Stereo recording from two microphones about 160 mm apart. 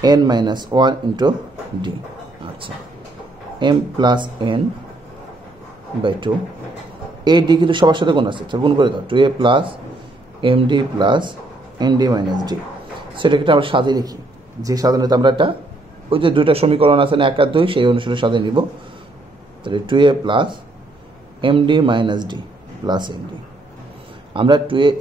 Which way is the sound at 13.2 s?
30° right (ahead or behind).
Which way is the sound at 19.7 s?
30° right (ahead or behind).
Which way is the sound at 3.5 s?
30° right (ahead or behind).